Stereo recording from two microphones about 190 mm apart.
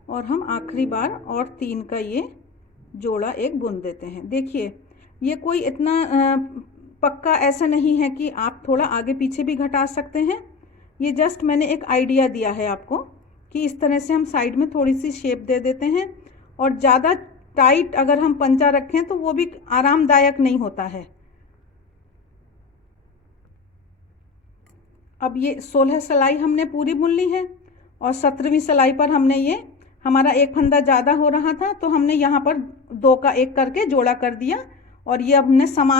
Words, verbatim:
और हम आखिरी बार और तीन का ये जोड़ा एक बुन देते हैं। देखिए ये कोई इतना पक्का ऐसा नहीं है कि आप थोड़ा आगे पीछे भी घटा सकते हैं। ये जस्ट मैंने एक आइडिया दिया है आपको कि इस तरह से हम साइड में थोड़ी सी शेप दे देते हैं। और ज़्यादा टाइट अगर हम पंचा रखें तो वो भी आरामदायक नहीं होता है। अब ये सोलह सिलाई हमने पूरी बुन ली है और सत्रहवीं सिलाई पर हमने ये हमारा एक फंदा ज़्यादा हो रहा था तो हमने यहाँ पर दो का एक करके जोड़ा कर दिया और ये अब हमने समान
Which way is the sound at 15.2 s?
55° left (ahead or behind).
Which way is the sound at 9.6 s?
40° left (ahead or behind).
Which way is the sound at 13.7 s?
35° left (ahead or behind).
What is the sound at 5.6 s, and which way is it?
A woman's voice, 35° left (ahead or behind).